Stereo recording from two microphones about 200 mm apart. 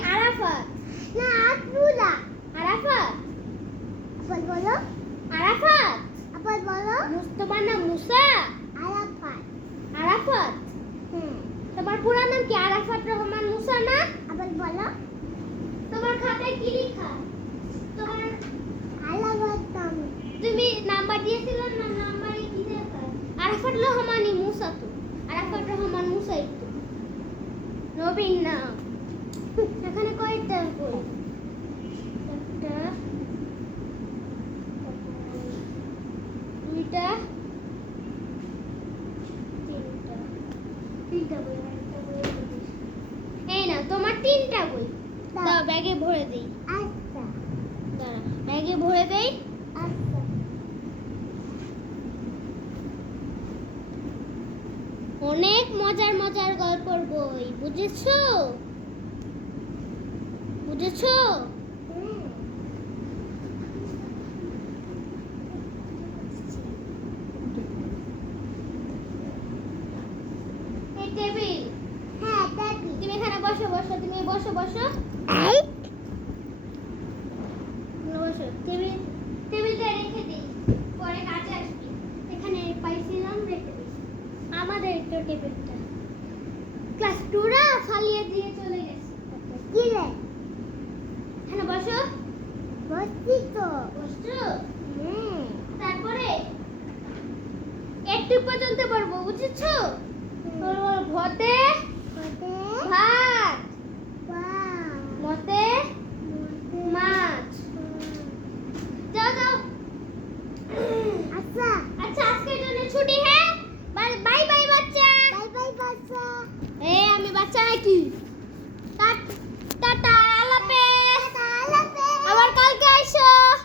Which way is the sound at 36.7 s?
10° right (ahead or behind).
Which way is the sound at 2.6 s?
10° right (ahead or behind).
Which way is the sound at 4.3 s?
10° right (ahead or behind).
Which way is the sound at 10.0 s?
10° right (ahead or behind).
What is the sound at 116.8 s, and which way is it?
Child singing, 30° right (ahead or behind).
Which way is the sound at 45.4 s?
25° right (ahead or behind).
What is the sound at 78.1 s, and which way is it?
Child singing, 10° right (ahead or behind).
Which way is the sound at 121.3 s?
5° right (ahead or behind).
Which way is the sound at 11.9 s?
10° right (ahead or behind).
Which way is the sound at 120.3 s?
25° right (ahead or behind).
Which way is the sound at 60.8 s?
30° right (ahead or behind).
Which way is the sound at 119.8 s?
5° right (ahead or behind).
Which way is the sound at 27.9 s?
10° right (ahead or behind).